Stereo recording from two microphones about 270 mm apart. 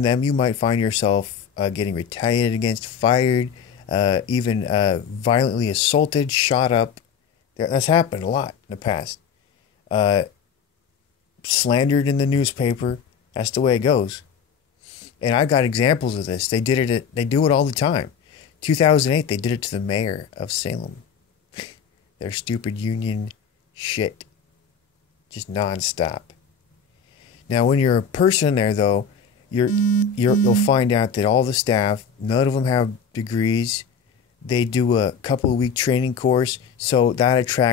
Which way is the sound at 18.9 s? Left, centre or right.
Centre.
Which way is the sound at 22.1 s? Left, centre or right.
Centre.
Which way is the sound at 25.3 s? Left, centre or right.
Centre.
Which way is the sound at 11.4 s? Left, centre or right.
Centre.